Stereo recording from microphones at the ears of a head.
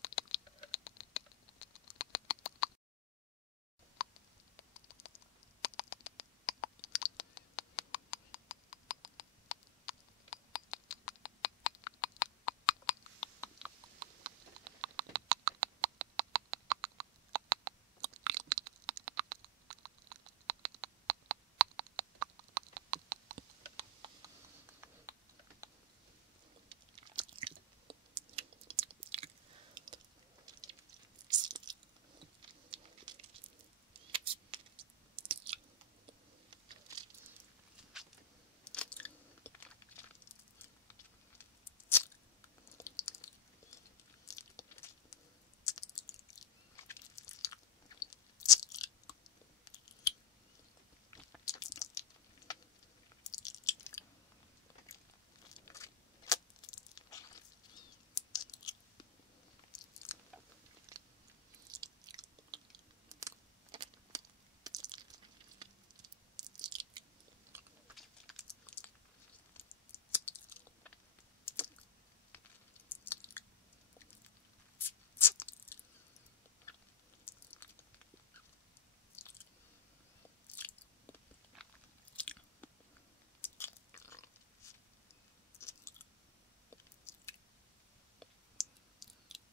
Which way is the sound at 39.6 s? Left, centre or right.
Left.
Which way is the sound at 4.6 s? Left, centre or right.
Left.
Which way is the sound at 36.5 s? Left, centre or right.
Right.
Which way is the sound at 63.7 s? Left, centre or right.
Right.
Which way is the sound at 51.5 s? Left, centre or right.
Left.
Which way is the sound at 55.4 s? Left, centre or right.
Left.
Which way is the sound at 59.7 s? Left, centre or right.
Left.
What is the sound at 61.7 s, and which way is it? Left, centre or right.
Chewing, right.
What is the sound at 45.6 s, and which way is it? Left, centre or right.
Chewing, left.